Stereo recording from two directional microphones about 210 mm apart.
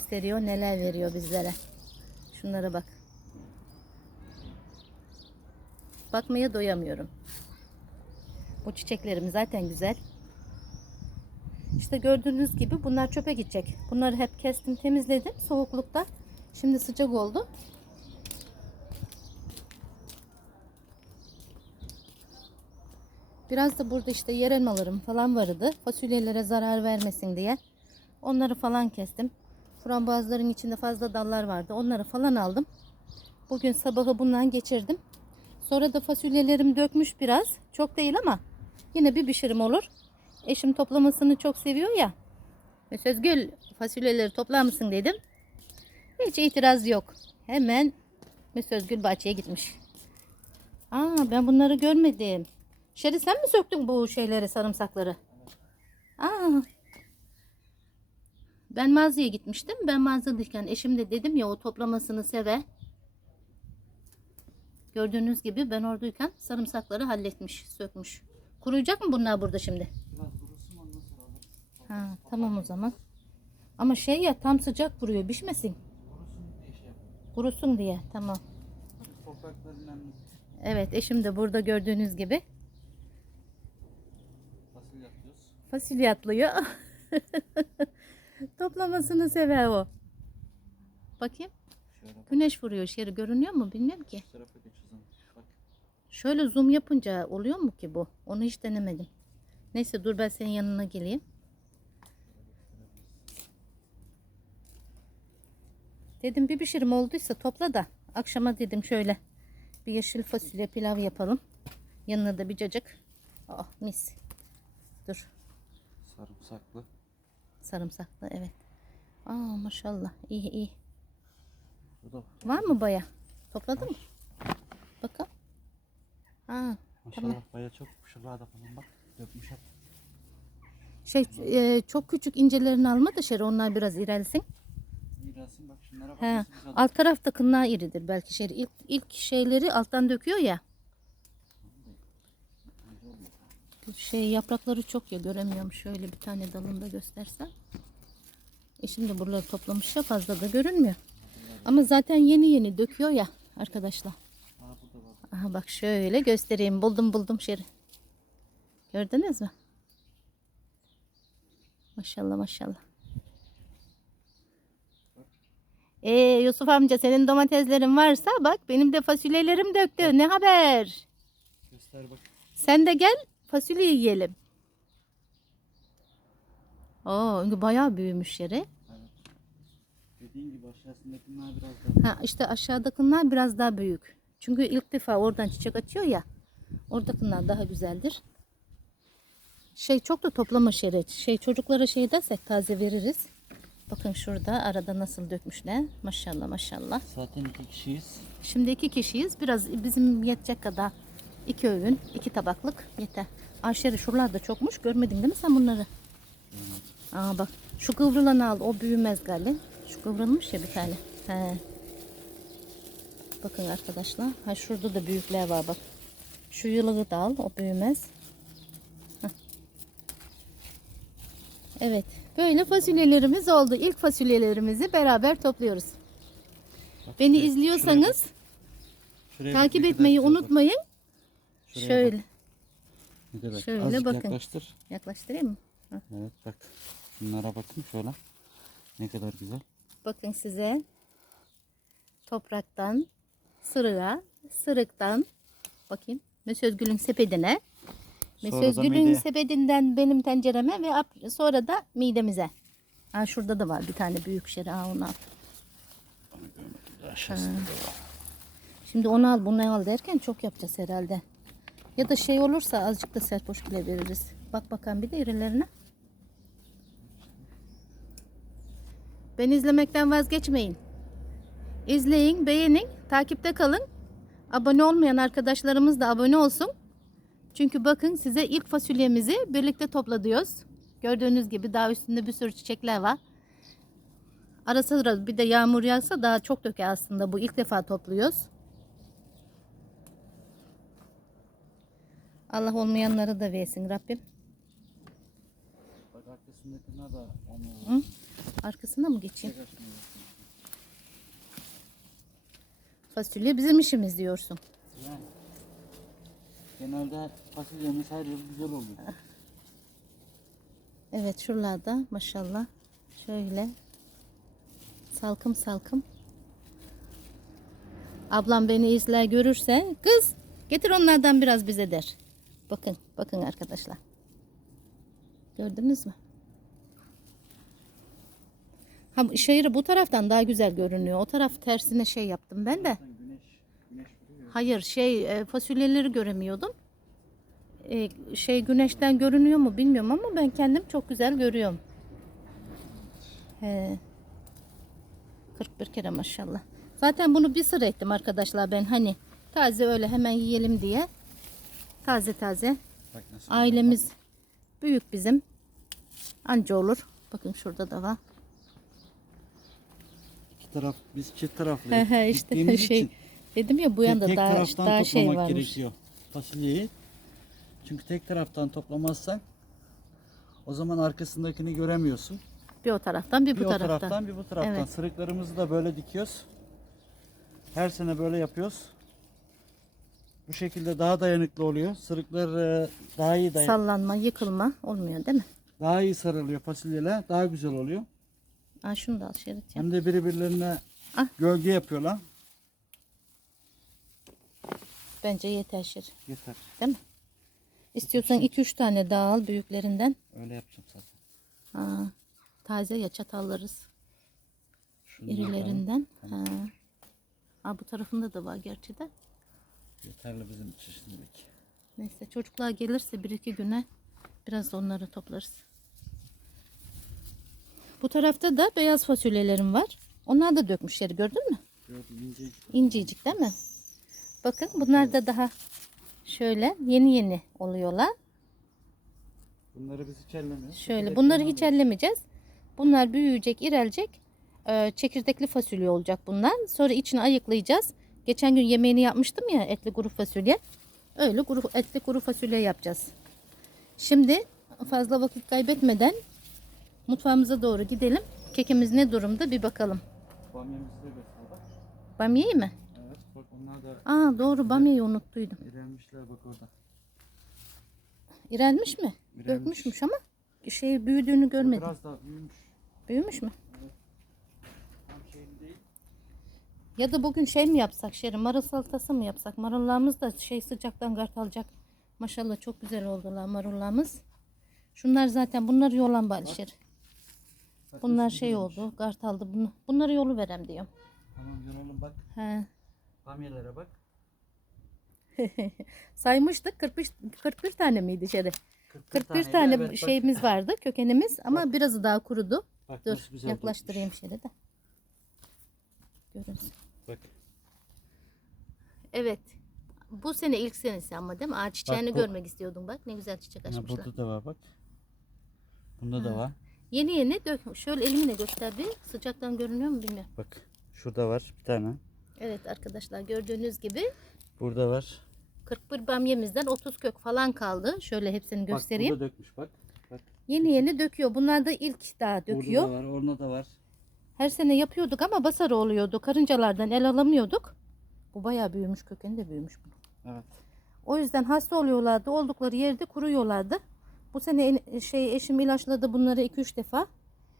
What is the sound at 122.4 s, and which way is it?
Speech, 10° right (ahead or behind).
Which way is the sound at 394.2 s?
Centre (ahead or behind).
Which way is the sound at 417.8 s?
35° right (ahead or behind).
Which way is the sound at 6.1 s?
10° right (ahead or behind).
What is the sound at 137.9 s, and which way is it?
Speech, 15° right (ahead or behind).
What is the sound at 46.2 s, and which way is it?
A woman's voice, 10° right (ahead or behind).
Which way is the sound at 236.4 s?
15° right (ahead or behind).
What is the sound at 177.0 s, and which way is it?
Speech, centre (ahead or behind).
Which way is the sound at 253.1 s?
10° right (ahead or behind).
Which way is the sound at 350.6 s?
15° right (ahead or behind).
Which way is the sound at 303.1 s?
15° right (ahead or behind).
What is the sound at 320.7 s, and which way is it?
A woman's voice, 35° right (ahead or behind).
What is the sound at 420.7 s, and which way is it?
A woman's voice, 15° right (ahead or behind).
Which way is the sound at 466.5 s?
20° right (ahead or behind).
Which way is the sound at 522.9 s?
50° left (ahead or behind).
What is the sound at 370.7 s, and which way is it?
Speech, 15° left (ahead or behind).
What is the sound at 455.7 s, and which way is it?
Speech, 55° left (ahead or behind).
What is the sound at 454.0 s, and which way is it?
Speech, 15° right (ahead or behind).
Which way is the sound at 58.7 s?
Centre (ahead or behind).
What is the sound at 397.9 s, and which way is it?
Speech, 15° right (ahead or behind).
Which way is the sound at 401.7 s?
20° right (ahead or behind).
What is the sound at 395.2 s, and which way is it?
Speech, 15° right (ahead or behind).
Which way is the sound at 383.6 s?
15° right (ahead or behind).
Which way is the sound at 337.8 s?
5° right (ahead or behind).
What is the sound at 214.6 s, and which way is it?
Speech, 10° right (ahead or behind).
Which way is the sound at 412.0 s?
Centre (ahead or behind).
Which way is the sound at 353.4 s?
25° right (ahead or behind).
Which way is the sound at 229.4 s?
35° right (ahead or behind).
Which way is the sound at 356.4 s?
10° right (ahead or behind).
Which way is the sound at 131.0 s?
10° right (ahead or behind).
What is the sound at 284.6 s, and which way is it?
A woman's voice, centre (ahead or behind).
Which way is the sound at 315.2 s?
20° right (ahead or behind).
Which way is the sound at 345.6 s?
5° right (ahead or behind).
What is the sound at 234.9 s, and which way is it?
Speech, 15° left (ahead or behind).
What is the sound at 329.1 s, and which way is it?
Speech, 35° right (ahead or behind).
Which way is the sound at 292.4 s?
5° right (ahead or behind).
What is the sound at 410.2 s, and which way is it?
Speech, 35° left (ahead or behind).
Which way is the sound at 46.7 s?
5° right (ahead or behind).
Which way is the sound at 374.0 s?
5° right (ahead or behind).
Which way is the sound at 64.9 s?
5° right (ahead or behind).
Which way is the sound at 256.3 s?
35° right (ahead or behind).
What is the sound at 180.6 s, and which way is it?
Speech, 10° right (ahead or behind).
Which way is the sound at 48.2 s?
20° right (ahead or behind).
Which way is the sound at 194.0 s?
Centre (ahead or behind).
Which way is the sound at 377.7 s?
10° right (ahead or behind).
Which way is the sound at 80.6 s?
5° right (ahead or behind).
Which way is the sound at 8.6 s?
5° right (ahead or behind).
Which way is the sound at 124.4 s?
10° left (ahead or behind).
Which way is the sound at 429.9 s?
5° right (ahead or behind).